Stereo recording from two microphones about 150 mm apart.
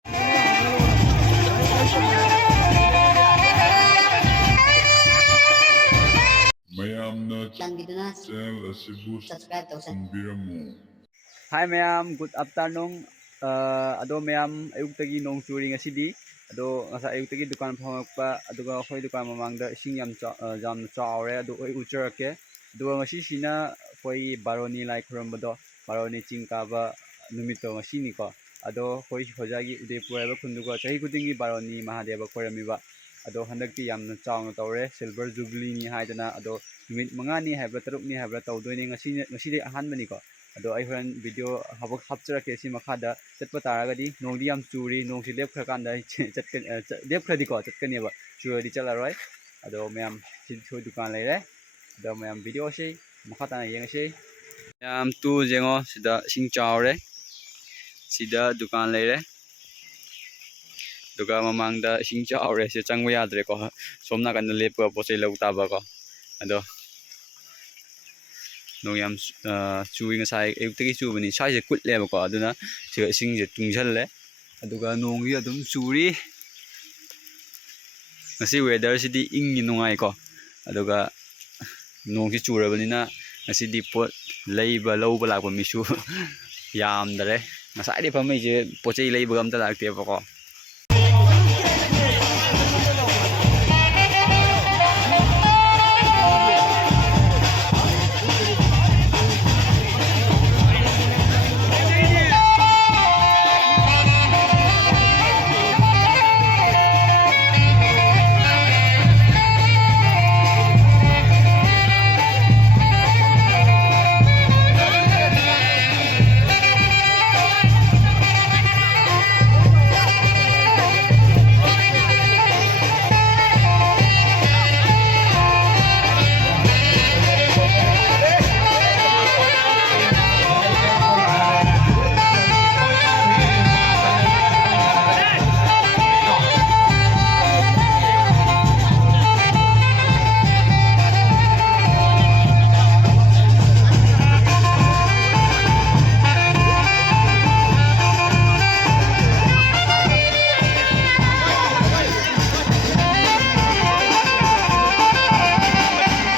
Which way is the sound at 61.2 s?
10° right (ahead or behind).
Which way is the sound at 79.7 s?
25° right (ahead or behind).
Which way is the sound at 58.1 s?
5° right (ahead or behind).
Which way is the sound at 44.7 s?
20° right (ahead or behind).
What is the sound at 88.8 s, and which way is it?
Speech, 15° right (ahead or behind).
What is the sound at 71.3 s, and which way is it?
Speech, 15° right (ahead or behind).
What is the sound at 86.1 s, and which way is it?
Speech, 10° right (ahead or behind).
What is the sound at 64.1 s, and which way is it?
Speech, centre (ahead or behind).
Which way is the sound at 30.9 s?
20° right (ahead or behind).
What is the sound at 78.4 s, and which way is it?
Speech, centre (ahead or behind).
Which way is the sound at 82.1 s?
5° right (ahead or behind).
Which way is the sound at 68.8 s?
Centre (ahead or behind).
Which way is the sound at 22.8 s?
20° right (ahead or behind).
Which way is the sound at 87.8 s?
35° right (ahead or behind).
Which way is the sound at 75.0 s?
Centre (ahead or behind).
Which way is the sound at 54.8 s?
5° right (ahead or behind).